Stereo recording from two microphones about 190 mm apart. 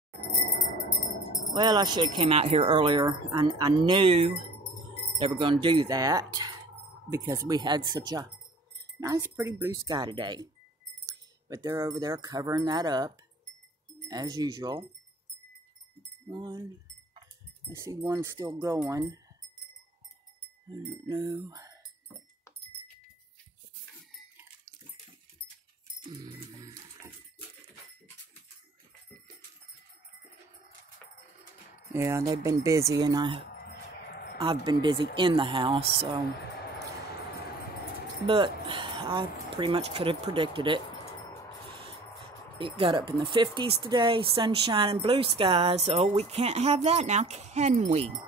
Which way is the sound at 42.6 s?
25° right (ahead or behind).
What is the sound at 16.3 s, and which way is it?
Keys jangling, 20° right (ahead or behind).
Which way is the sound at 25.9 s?
25° right (ahead or behind).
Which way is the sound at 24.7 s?
15° right (ahead or behind).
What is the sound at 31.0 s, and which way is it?
Music, 10° left (ahead or behind).